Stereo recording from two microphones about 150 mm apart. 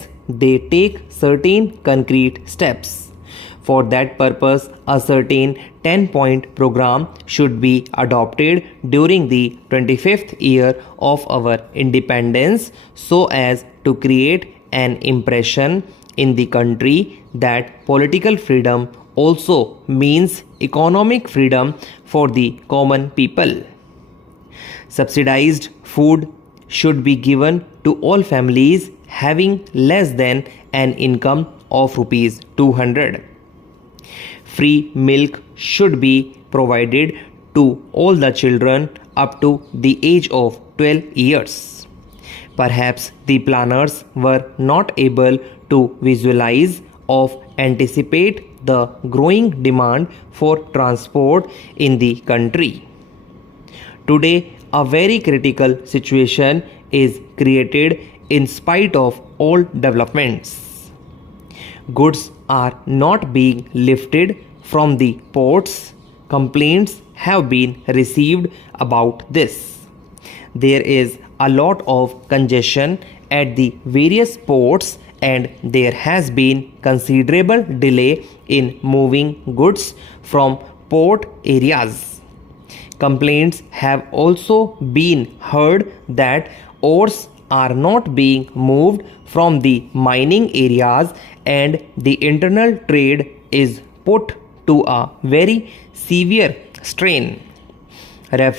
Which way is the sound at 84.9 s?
50° left (ahead or behind).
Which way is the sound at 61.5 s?
45° left (ahead or behind).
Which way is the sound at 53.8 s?
45° left (ahead or behind).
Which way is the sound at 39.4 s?
50° left (ahead or behind).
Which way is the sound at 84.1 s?
40° left (ahead or behind).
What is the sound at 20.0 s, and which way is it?
Speech, 50° left (ahead or behind).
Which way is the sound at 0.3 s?
35° left (ahead or behind).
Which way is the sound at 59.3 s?
45° left (ahead or behind).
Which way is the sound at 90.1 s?
55° left (ahead or behind).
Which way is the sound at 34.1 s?
55° left (ahead or behind).